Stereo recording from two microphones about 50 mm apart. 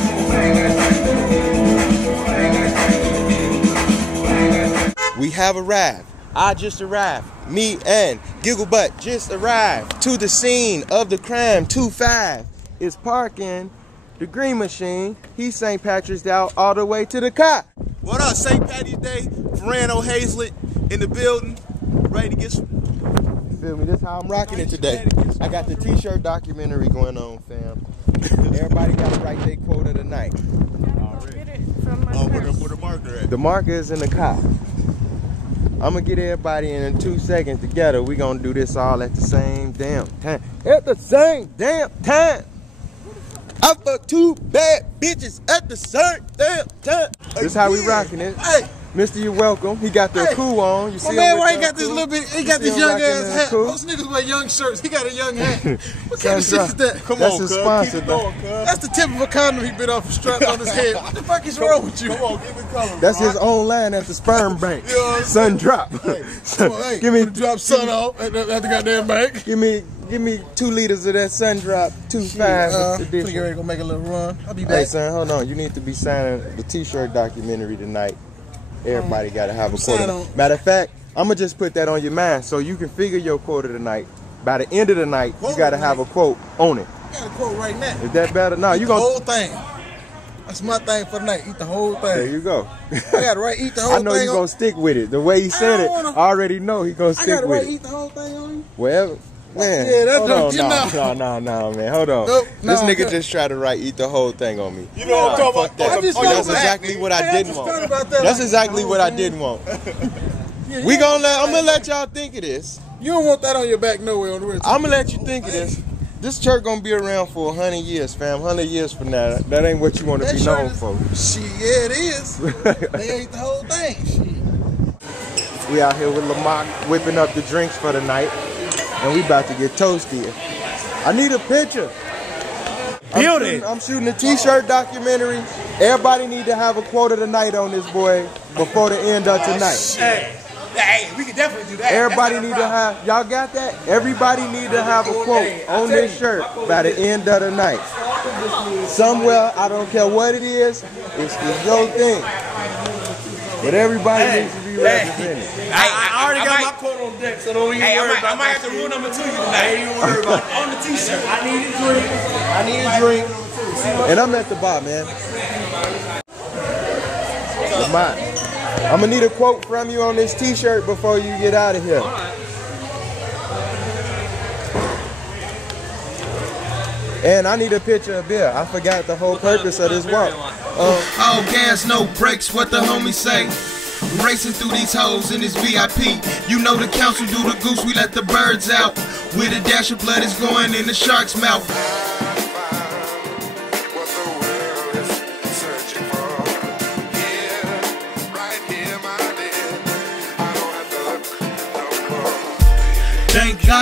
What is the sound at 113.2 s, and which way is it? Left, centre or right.
A man's voice, right.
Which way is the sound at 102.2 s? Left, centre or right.
Centre.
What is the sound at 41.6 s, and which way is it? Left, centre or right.
Speech, centre.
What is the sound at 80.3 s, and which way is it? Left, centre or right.
A man's voice, left.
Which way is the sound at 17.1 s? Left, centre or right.
Centre.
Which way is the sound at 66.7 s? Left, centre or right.
Centre.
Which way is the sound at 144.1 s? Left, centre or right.
Left.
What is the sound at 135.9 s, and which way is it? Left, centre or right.
Speech, left.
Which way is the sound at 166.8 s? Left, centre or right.
Centre.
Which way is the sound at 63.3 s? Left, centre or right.
Left.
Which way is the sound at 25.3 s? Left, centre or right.
Right.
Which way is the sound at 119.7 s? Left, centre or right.
Left.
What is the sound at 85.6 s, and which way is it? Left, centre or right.
A man's voice, left.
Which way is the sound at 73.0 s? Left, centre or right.
Left.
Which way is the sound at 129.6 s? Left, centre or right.
Left.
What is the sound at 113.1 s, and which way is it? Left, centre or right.
Speech, right.